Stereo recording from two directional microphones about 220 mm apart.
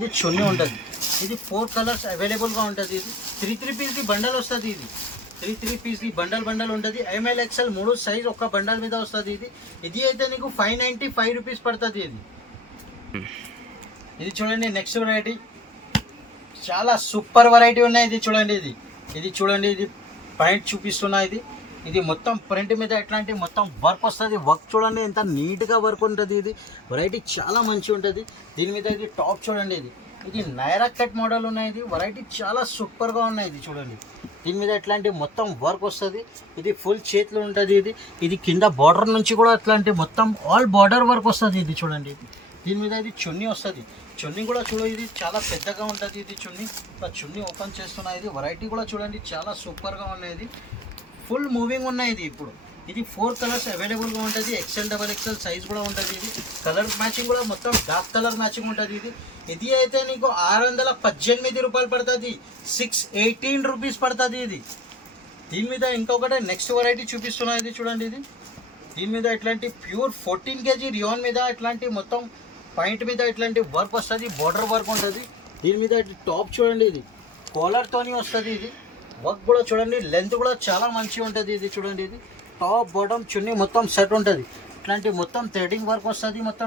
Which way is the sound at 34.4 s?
10° left (ahead or behind).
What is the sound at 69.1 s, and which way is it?
Speech, 5° left (ahead or behind).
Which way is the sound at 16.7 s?
5° left (ahead or behind).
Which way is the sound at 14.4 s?
Centre (ahead or behind).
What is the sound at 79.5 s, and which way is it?
Speech, 5° left (ahead or behind).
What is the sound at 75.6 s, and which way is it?
Speech, 20° left (ahead or behind).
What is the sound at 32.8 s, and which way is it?
Speech, 15° left (ahead or behind).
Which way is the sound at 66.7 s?
5° left (ahead or behind).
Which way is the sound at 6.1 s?
5° left (ahead or behind).